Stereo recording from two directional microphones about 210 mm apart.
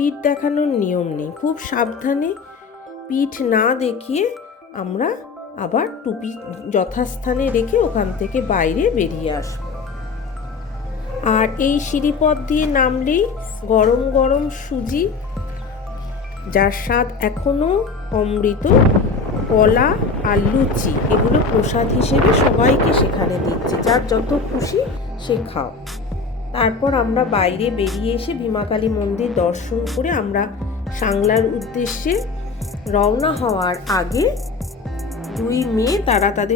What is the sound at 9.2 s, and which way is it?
Speech, 15° left (ahead or behind).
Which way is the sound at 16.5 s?
40° left (ahead or behind).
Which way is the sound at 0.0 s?
40° left (ahead or behind).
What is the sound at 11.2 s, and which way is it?
Speech, 35° left (ahead or behind).